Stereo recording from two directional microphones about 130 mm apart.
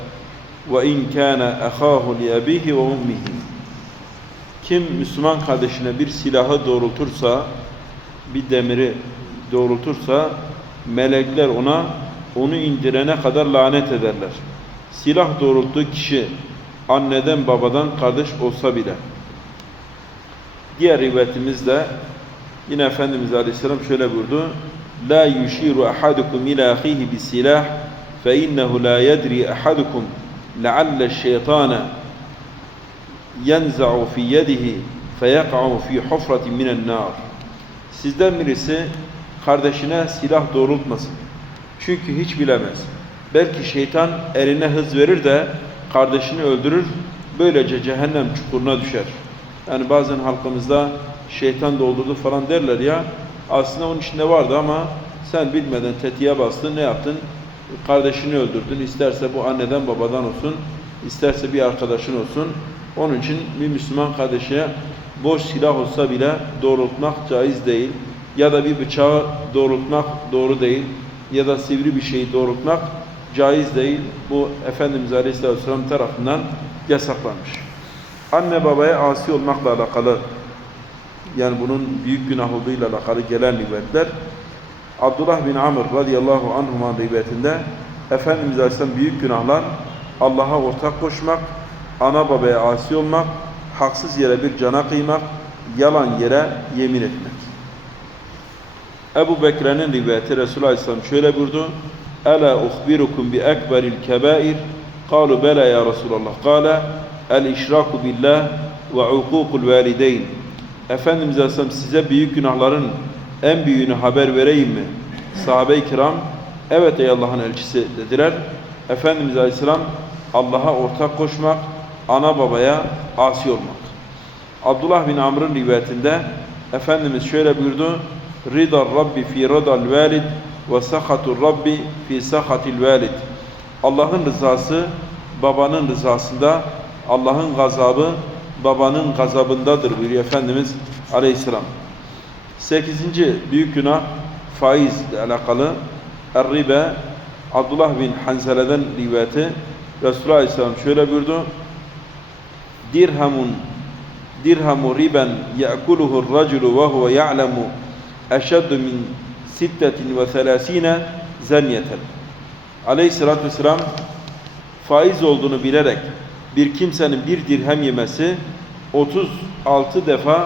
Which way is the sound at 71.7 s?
10° right (ahead or behind).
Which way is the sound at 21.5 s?
10° right (ahead or behind).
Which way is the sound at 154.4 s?
10° right (ahead or behind).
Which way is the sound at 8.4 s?
10° right (ahead or behind).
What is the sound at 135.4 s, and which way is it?
A man's voice, 10° right (ahead or behind).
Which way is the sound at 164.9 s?
10° right (ahead or behind).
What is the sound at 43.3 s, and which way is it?
A man's voice, 10° left (ahead or behind).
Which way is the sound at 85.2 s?
15° right (ahead or behind).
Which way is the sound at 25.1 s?
10° right (ahead or behind).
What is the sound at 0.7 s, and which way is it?
A man's voice, 10° right (ahead or behind).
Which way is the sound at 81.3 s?
20° right (ahead or behind).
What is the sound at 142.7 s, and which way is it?
A man's voice, 10° right (ahead or behind).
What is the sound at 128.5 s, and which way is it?
A man's voice, 10° right (ahead or behind).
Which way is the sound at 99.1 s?
10° right (ahead or behind).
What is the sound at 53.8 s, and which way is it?
A man's voice, centre (ahead or behind).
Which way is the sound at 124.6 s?
10° right (ahead or behind).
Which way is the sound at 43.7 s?
5° right (ahead or behind).